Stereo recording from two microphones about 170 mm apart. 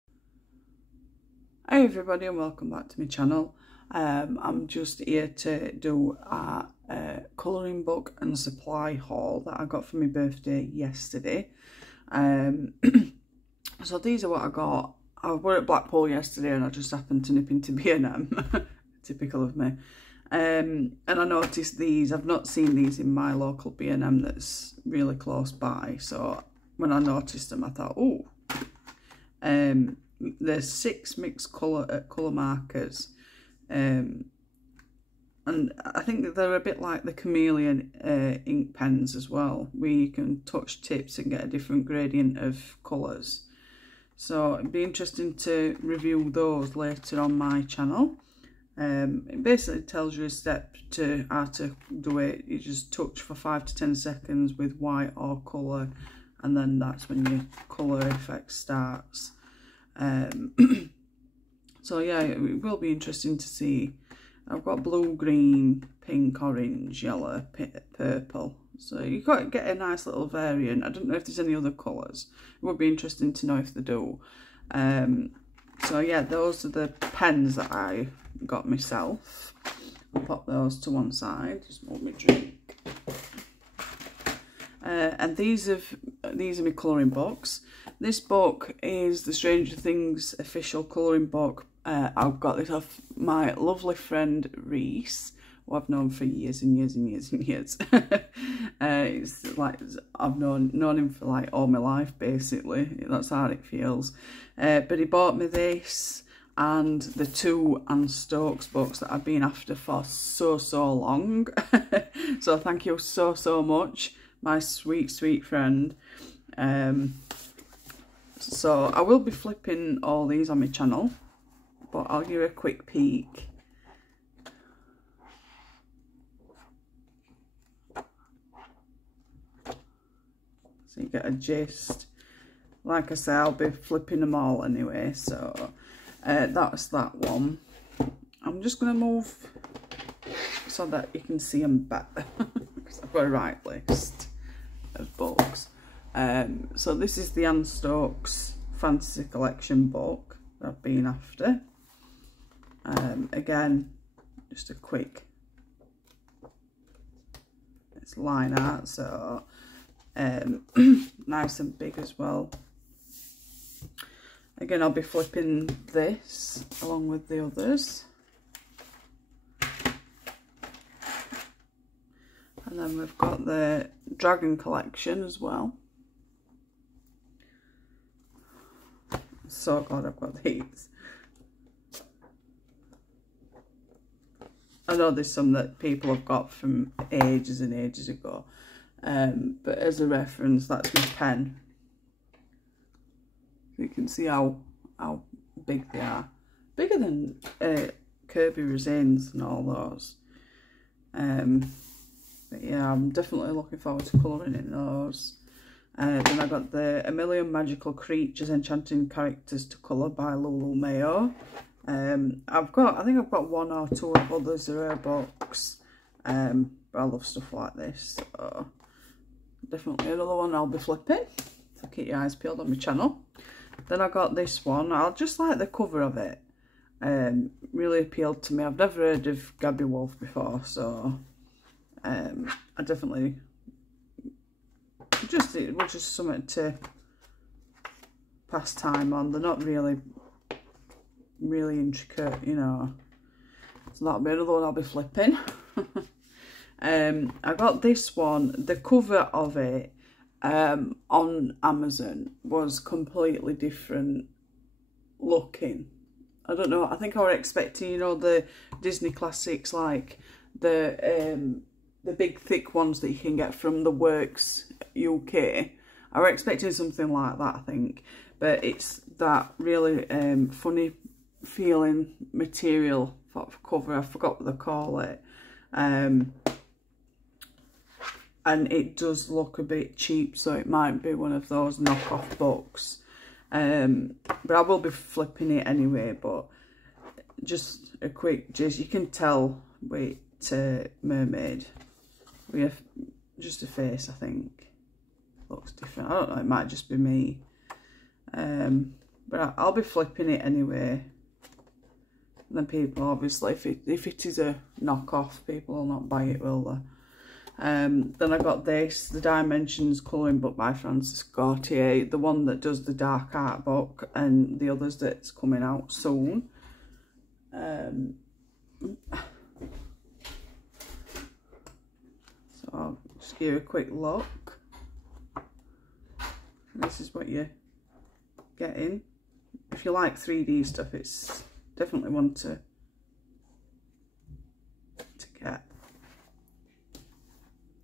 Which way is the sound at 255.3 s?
15° left (ahead or behind).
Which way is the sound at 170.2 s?
50° left (ahead or behind).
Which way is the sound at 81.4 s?
15° right (ahead or behind).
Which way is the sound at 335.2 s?
15° left (ahead or behind).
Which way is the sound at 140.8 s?
10° right (ahead or behind).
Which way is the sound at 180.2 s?
15° left (ahead or behind).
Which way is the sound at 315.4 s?
10° left (ahead or behind).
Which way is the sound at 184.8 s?
10° left (ahead or behind).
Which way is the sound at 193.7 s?
15° left (ahead or behind).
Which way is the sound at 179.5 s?
20° left (ahead or behind).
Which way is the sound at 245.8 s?
5° right (ahead or behind).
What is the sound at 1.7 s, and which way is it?
Speech, centre (ahead or behind).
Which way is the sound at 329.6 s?
15° left (ahead or behind).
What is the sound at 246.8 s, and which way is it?
Speech, 10° left (ahead or behind).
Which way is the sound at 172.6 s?
Centre (ahead or behind).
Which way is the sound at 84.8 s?
5° left (ahead or behind).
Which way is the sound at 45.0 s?
10° left (ahead or behind).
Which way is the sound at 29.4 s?
Centre (ahead or behind).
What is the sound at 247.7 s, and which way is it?
Speech, 10° left (ahead or behind).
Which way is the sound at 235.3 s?
20° left (ahead or behind).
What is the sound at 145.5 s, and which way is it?
Speech, 15° left (ahead or behind).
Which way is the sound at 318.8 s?
20° left (ahead or behind).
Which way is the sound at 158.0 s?
15° left (ahead or behind).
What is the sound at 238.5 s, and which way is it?
Speech, 15° left (ahead or behind).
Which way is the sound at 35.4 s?
Centre (ahead or behind).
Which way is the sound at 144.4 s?
10° left (ahead or behind).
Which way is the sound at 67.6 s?
Centre (ahead or behind).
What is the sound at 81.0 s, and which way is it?
Speech, centre (ahead or behind).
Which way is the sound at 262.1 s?
10° left (ahead or behind).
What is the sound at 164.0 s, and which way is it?
Speech, 5° left (ahead or behind).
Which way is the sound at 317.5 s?
10° right (ahead or behind).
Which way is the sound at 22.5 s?
Centre (ahead or behind).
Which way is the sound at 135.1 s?
15° left (ahead or behind).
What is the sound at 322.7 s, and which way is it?
Speech, 20° left (ahead or behind).